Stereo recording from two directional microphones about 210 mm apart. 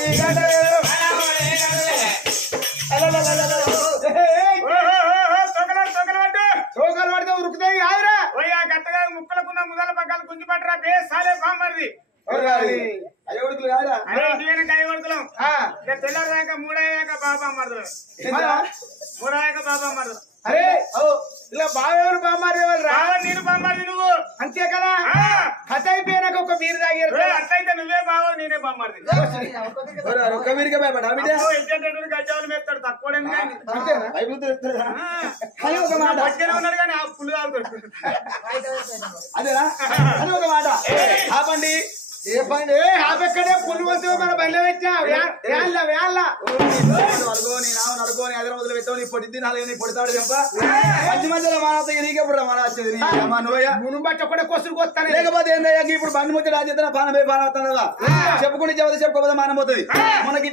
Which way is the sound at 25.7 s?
5° left (ahead or behind).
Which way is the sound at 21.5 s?
5° left (ahead or behind).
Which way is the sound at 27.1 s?
5° right (ahead or behind).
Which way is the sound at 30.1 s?
20° right (ahead or behind).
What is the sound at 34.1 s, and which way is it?
A man's voice, 20° right (ahead or behind).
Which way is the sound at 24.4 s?
5° left (ahead or behind).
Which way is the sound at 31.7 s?
5° right (ahead or behind).